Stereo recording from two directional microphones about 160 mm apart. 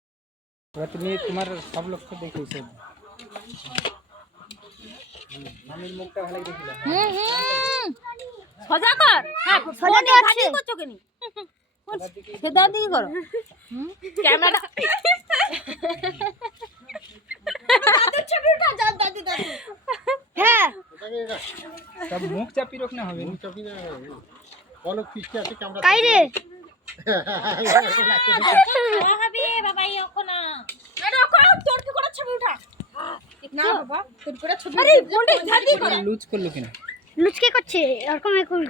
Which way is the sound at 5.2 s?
55° left (ahead or behind).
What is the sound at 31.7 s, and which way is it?
A woman's voice, 30° right (ahead or behind).